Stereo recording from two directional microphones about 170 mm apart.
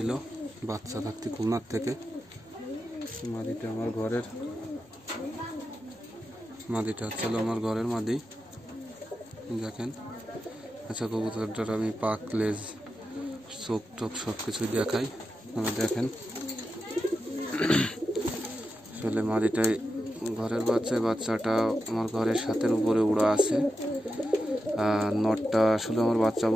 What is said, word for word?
ছিল বাচ্চা থাকতে খুলনার থেকে। মাদিটা আমার ঘরের মাদিটা হচ্ছে আমার ঘরের মাদি দেখেন। আচ্ছা কবুতরটার আমি পাক লেজ চোখ টোক সব কিছুই দেখাই। আপনারা দেখেন আসলে মাদিটাই ঘরের বাচ্চা, বাচ্চাটা আমার ঘরের সাথের উপরে উড়া আছে। আর নটটা আসলে আমার বাচ্চা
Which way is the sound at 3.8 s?
10° left (ahead or behind).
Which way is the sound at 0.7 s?
20° right (ahead or behind).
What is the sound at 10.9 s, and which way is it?
A man's voice, 5° right (ahead or behind).